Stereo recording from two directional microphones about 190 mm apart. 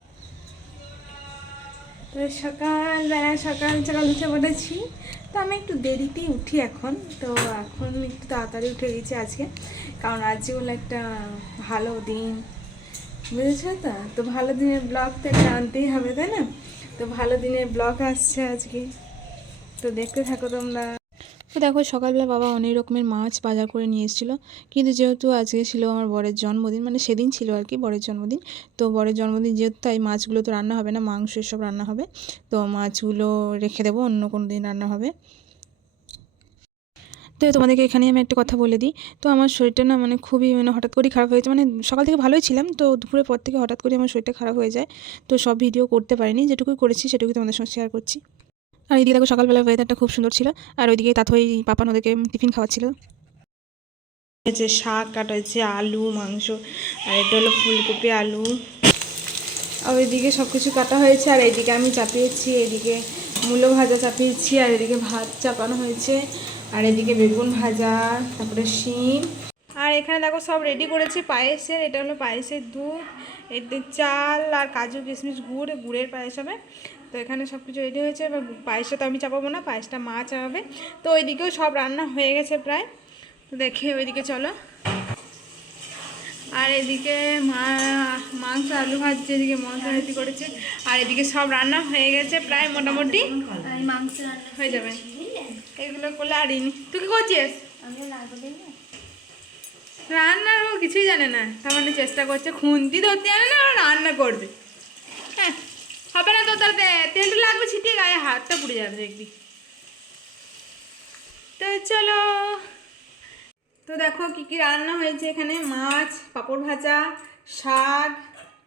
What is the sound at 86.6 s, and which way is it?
A woman's voice, 20° left (ahead or behind).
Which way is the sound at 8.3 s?
15° left (ahead or behind).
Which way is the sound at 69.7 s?
15° left (ahead or behind).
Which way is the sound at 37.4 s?
60° right (ahead or behind).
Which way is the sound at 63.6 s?
15° right (ahead or behind).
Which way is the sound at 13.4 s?
20° left (ahead or behind).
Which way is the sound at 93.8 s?
90° left.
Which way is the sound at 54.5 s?
10° left (ahead or behind).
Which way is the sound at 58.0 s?
15° left (ahead or behind).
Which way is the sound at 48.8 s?
60° right (ahead or behind).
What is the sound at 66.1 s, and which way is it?
Speech, 20° right (ahead or behind).